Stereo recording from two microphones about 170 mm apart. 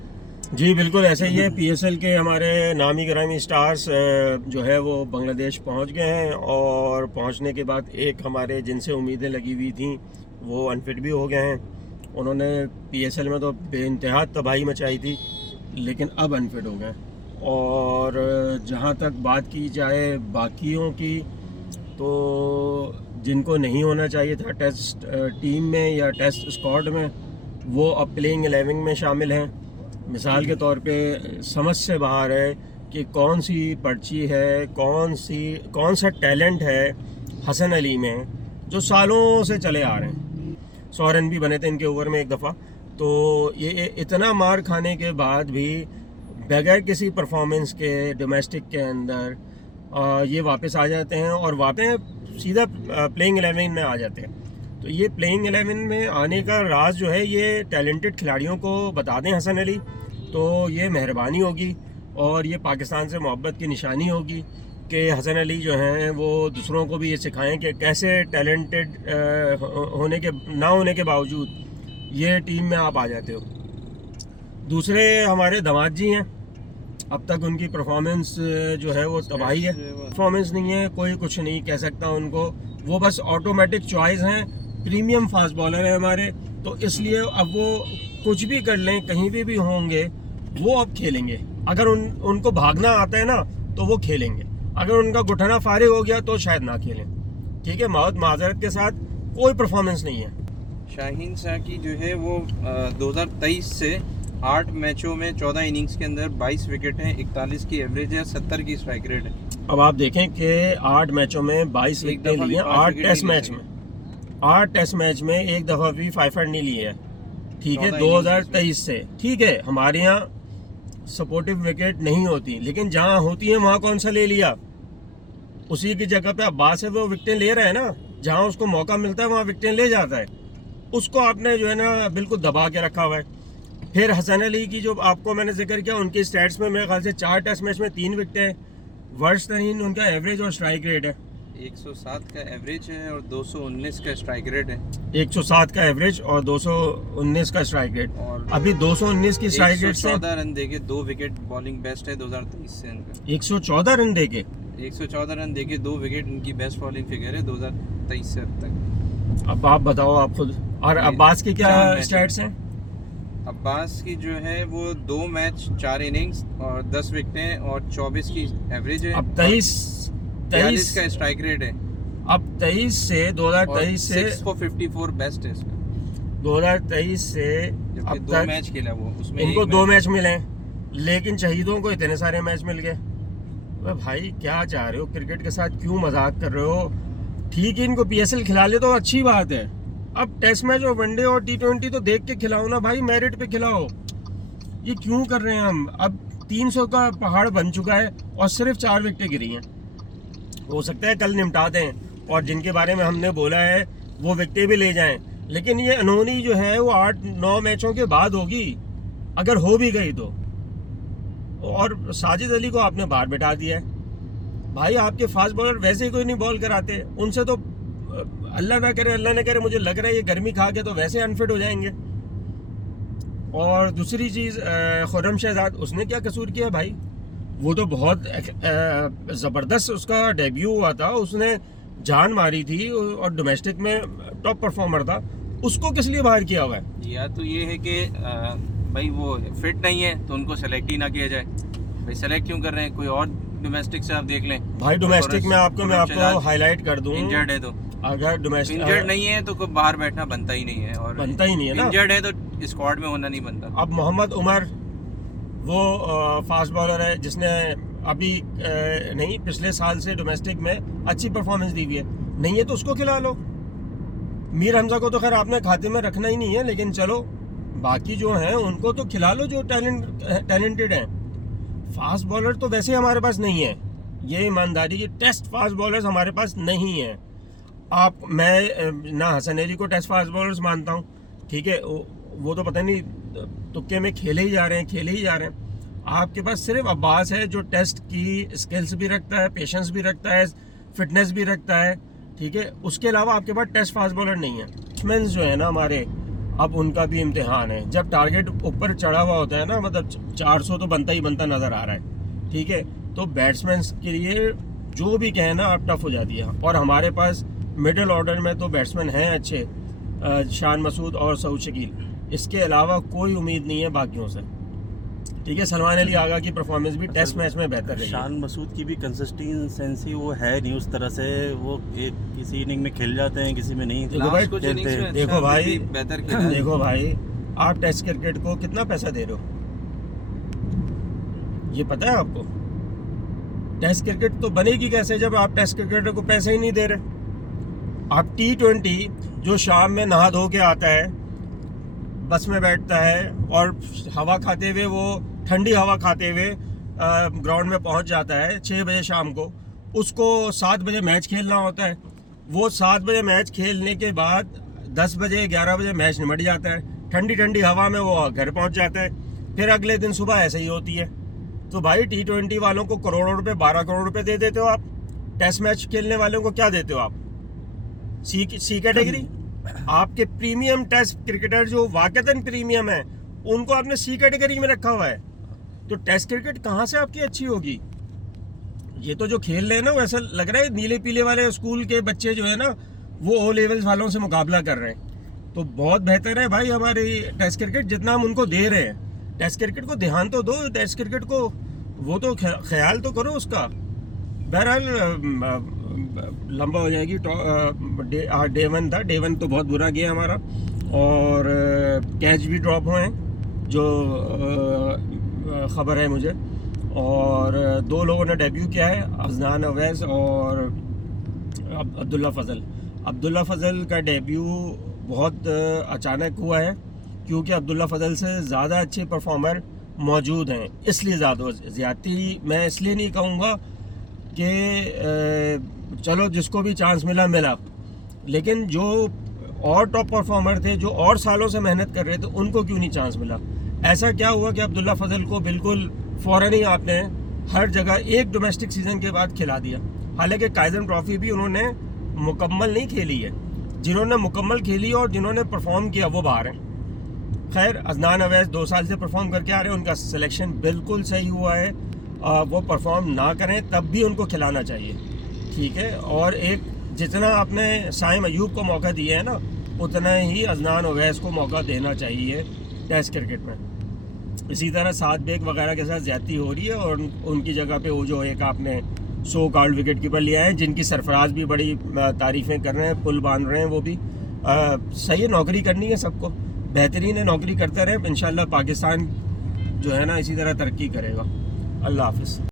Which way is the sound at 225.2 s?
25° right (ahead or behind).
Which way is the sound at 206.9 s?
30° right (ahead or behind).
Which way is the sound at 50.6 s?
25° right (ahead or behind).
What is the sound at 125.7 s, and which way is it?
A man's voice, 25° right (ahead or behind).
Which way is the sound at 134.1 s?
25° right (ahead or behind).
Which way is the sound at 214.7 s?
30° right (ahead or behind).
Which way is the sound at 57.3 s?
25° right (ahead or behind).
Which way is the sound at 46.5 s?
25° right (ahead or behind).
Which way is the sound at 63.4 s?
25° right (ahead or behind).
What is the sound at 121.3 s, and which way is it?
A man's voice, 30° right (ahead or behind).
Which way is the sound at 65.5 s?
25° right (ahead or behind).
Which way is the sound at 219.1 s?
25° right (ahead or behind).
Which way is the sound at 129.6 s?
25° right (ahead or behind).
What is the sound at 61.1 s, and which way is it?
Speech, 20° right (ahead or behind).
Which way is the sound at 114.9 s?
30° right (ahead or behind).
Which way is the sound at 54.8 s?
25° right (ahead or behind).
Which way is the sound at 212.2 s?
30° right (ahead or behind).